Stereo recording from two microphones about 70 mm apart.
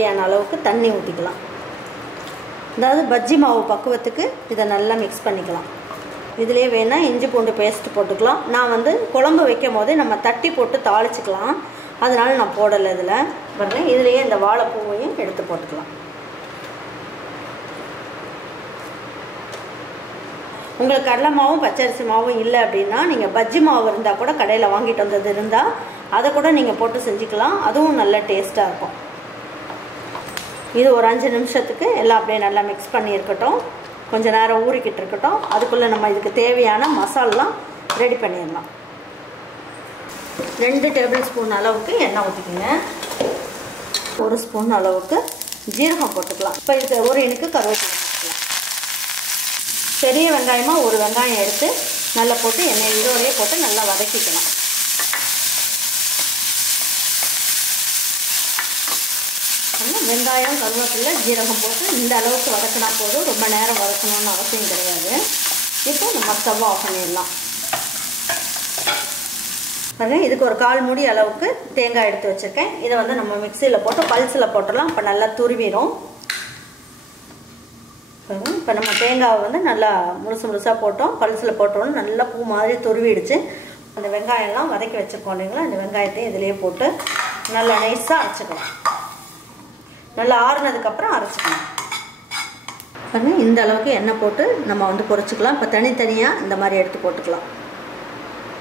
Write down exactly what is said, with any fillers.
தேவையான அளவுக்கு தண்ணி ஊற்றிக்கலாம். அதாவது பஜ்ஜி மாவு பக்குவத்துக்கு இதை நல்லா மிக்ஸ் பண்ணிக்கலாம். இதிலே வேணால் இஞ்சி பூண்டு பேஸ்ட் போட்டுக்கலாம். நான் வந்து குழம்பு வைக்கும் போதே நம்ம தட்டி போட்டு தாளிச்சிக்கலாம், அதனால நான் போடலை. இதில் பாருங்கள், இதுலேயே இந்த வாழைப்பூவையும் எடுத்து போட்டுக்கலாம். உங்களுக்கு கடலை மாவும் பச்சரிசி மாவும் இல்லை அப்படின்னா நீங்கள் பஜ்ஜி மாவு இருந்தால் கூட கடையில் வாங்கிட்டு வந்தது இருந்தால் அதை கூட நீங்கள் போட்டு செஞ்சுக்கலாம், அதுவும் நல்ல டேஸ்ட்டாக இருக்கும். இது ஒரு அஞ்சு நிமிஷத்துக்கு எல்லாம் அப்படியே நல்லா மிக்ஸ் பண்ணி இருக்கட்டும், கொஞ்சம் நேரம் ஊறிக்கிட்டு இருக்கட்டும். அதுக்குள்ளே நம்ம இதுக்கு தேவையான மசாலாம் ரெடி பண்ணிடலாம். ரெண்டு டேபிள் ஸ்பூன் அளவுக்கு எண்ணெய் ஊற்றிக்கோங்க. ஒரு ஸ்பூன் அளவுக்கு ஜீரகம் போட்டுக்கலாம். இப்போ இதுக்கு ஒரு இனுக்கு கருவேப்பிலை போட்டுக்கலாம். பெரிய வெங்காயமாக ஒரு வெங்காயம் எடுத்து நல்லா போட்டு எண்ணெய் இதோடையே போட்டு நல்லா வதக்கிக்கலாம். வெங்காயம் கருவேப்பிலை ஜீரகம் போட்டு இந்த அளவுக்கு வதக்கினா போதும், ரொம்ப நேரம் வதக்கணும்னு அவசியம் கிடையாது. இப்போ நம்ம ஸ்டவ் ஆஃப் பண்ணிடலாம். பாருங்கள், இதுக்கு ஒரு கால் மூடி அளவுக்கு தேங்காய் எடுத்து வச்சுருக்கேன். இதை வந்து நம்ம மிக்சியில் போட்டு பல்ஸில் போட்டுடலாம். இப்போ நல்லா துருவிடும். இப்போ நம்ம தேங்காவை வந்து நல்லா முழுசு முழுசாக போட்டோம், பல்ஸில் போட்டோன்னு நல்லா பூ மாதிரி துருவிடுச்சு. அந்த வெங்காயம்லாம் வதக்கி வச்சுருக்கோம் இல்லைங்களா, அந்த வெங்காயத்தையும் இதிலேயே போட்டு நல்லா நைஸாக அரைச்சிக்கலாம். நல்லா ஆறுனதுக்கப்புறம் அரைச்சிக்கலாம். பாருங்க, இந்த அளவுக்கு எண்ணெய் போட்டு நம்ம வந்து பொரிச்சுக்கலாம். இப்போ தனித்தனியாக இந்த மாதிரி எடுத்து போட்டுக்கலாம்.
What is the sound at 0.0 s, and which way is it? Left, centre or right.
A woman's voice, right.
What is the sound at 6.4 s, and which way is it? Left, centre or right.
A woman's voice, right.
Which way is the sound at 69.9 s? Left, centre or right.
Right.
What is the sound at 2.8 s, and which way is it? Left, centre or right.
A woman's voice, right.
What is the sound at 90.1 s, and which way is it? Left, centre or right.
A woman's voice, right.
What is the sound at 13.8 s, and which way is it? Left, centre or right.
A woman's voice, right.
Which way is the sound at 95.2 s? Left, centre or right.
Right.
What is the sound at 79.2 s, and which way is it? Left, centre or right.
A woman's voice, right.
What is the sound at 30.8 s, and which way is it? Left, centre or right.
A woman's voice, right.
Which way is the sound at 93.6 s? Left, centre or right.
Right.